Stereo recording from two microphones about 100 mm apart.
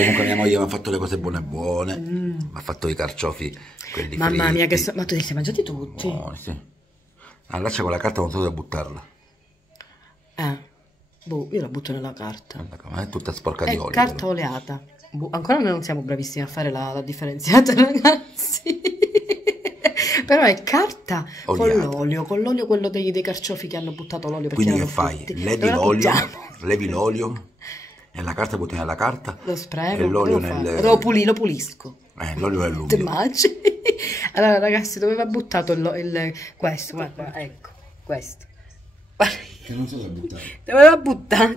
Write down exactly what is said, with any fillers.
Comunque mia moglie mi ha fatto le cose buone buone, mm. mi ha fatto i carciofi, quelli Mamma fritti. mia, che so... ma tu li sei mangiati tutti? Oh, sì. Allora c'è quella carta, non so dove buttarla. Eh, boh, io la butto nella carta. Ma è tutta sporca di olio. Carta però. oleata. Boh, ancora noi non siamo bravissimi a fare la, la differenziata, ragazzi. Però è carta oleata. con l'olio, con l'olio quello dei, dei carciofi che hanno buttato l'olio. Quindi che fai? Levi l'olio, levi l'olio. E la carta butti nella carta, lo spremo, e l'olio nel... lo, puli, lo pulisco. Eh, l'olio nell'olio. Allora ragazzi, dove va buttato il, il... questo? Guarda, ecco, questo. Che non so dove buttare. Dove va buttato?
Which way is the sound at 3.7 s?
30° left (ahead or behind).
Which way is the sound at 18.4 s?
35° left (ahead or behind).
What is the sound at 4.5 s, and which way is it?
A woman's voice, 35° left (ahead or behind).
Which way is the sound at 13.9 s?
40° left (ahead or behind).